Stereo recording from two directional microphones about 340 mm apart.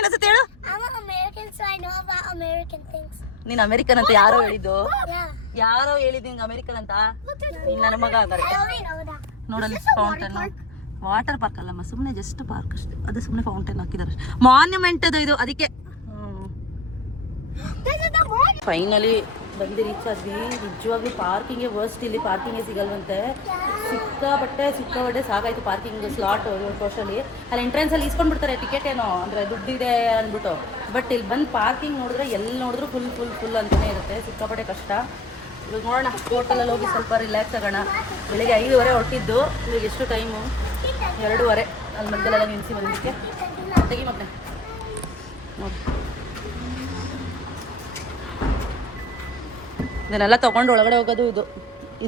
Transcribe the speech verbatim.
ಅನ್ಸುತ್ತೆ ಹೇಳು. ನೀನ್ ಅಮೆರಿಕನ್ ಅಂತ ಯಾರೋ ಹೇಳಿದ್ದು, ಯಾರೋ ಹೇಳಿದ್ ನಿಂಗೆ ಅಮೆರಿಕನ್ ಅಂತ. ನೀನ್ ನನ್ನ ಮಗ ಆಗಲ್ಲ. ನೋಡಲ್ಲಿ ಫೌಂಟೇನ್, ವಾಟರ್ ಪಾರ್ಕ್ ಅಲ್ಲಮ್ಮ, ಸುಮ್ಮನೆ ಜಸ್ಟ್ ಪಾರ್ಕ್ ಅಷ್ಟೇ. ಅದು ಸುಮ್ಮನೆ ಫೌಂಟೇನ್ ಹಾಕಿದ್ದಾರೆ. ಮಾನ್ಯುಮೆಂಟ್ ಅದು ಇದು, ಅದಕ್ಕೆ. ಫೈನಲಿ ಬಂದು ರೀಚ್ ಆದ್ವಿ. ನಿಜವಾಗ್ಲೂ ಪಾರ್ಕಿಂಗ್ಗೆ ವರ್ಸ್ಟ್, ಇಲ್ಲಿ ಪಾರ್ಕಿಂಗೇ ಸಿಗಲ್ವಂತೆ. ಸಿಕ್ಕಾಬಟ್ಟೆ ಸಿಕ್ಕಾಬಟ್ಟೆ ಸಾಕಾಯ್ತು ಪಾರ್ಕಿಂಗ್ ಸ್ಲಾಟ್ ಕೋಶಲ್ಲಿ. ಅಲ್ಲಿ ಎಂಟ್ರೆನ್ಸಲ್ಲಿ ಇಸ್ಕೊಂಡ್ಬಿಡ್ತಾರೆ ಟಿಕೆಟ್ ಏನೋ, ಅಂದರೆ ದುಡ್ಡಿದೆ ಅಂದ್ಬಿಟ್ಟು. ಬಟ್ ಇಲ್ಲಿ ಬಂದು ಪಾರ್ಕಿಂಗ್ ನೋಡಿದ್ರೆ ಎಲ್ಲಿ ನೋಡಿದ್ರು ಫುಲ್ ಫುಲ್ ಫುಲ್ ಅಂತಲೇ ಇರುತ್ತೆ. ಸಿಕ್ಕಾಪಟ್ಟೆ ಕಷ್ಟ. ಇವಾಗ ನೋಡೋಣ, ಹೋಟೆಲಲ್ಲಿ ಹೋಗಿ ಸ್ವಲ್ಪ ರಿಲ್ಯಾಕ್ಸ್ ಆಗೋಣ. ಬೆಳಿಗ್ಗೆ ಐದುವರೆ ಹೊರಟಿದ್ದು, ಇವಾಗ ಎಷ್ಟು ಟೈಮು? ಎರಡೂವರೆ. ಅಲ್ಲಿ ಮಧ್ಯೆಲ್ಲ ನಿಲ್ಲಿಸಿ ಬಂದಿದ್ದಕ್ಕೆ ತೆಗಿ ಮತ್ತೆ ನೋಡಿ. ಇದನ್ನೆಲ್ಲ ತೊಗೊಂಡು ಒಳಗಡೆ ಹೋಗೋದು ಇದು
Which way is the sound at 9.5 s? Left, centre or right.
Centre.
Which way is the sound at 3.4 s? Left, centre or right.
Left.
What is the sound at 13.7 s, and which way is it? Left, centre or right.
Speech, centre.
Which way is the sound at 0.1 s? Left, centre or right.
Left.